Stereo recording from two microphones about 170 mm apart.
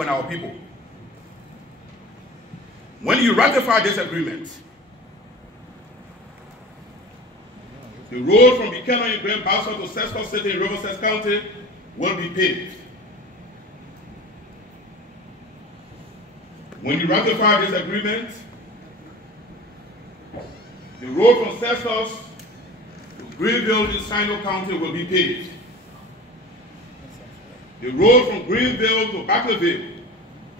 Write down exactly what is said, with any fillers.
our people. When you ratify this agreement, the road from Buchanan in Grand Bassa to Sesco City in Riverside County will be paved. When you ratify this agreement, the road from Sesco to Greenville in Sino County will be paved. The road from Greenville to Backerville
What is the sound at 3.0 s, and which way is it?
A man's voice, centre (ahead or behind).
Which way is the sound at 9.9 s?
50° left (ahead or behind).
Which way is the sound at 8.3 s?
70° left (ahead or behind).